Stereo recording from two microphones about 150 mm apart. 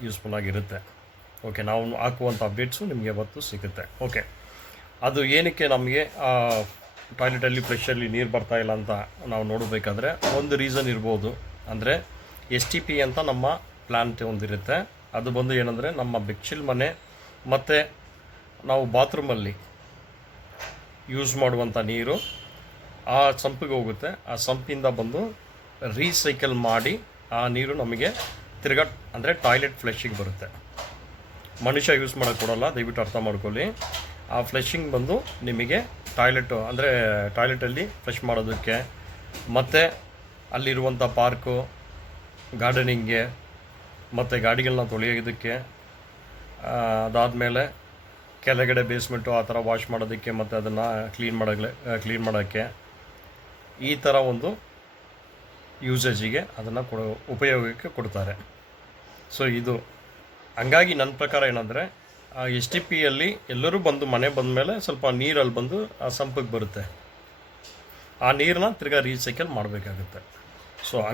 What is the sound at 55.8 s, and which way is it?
A man's voice, 5° left (ahead or behind).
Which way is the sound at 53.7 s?
10° left (ahead or behind).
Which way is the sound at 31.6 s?
10° left (ahead or behind).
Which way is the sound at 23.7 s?
5° left (ahead or behind).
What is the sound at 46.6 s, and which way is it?
Speech, 5° left (ahead or behind).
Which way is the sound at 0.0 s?
10° left (ahead or behind).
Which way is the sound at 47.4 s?
5° left (ahead or behind).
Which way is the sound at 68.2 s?
5° left (ahead or behind).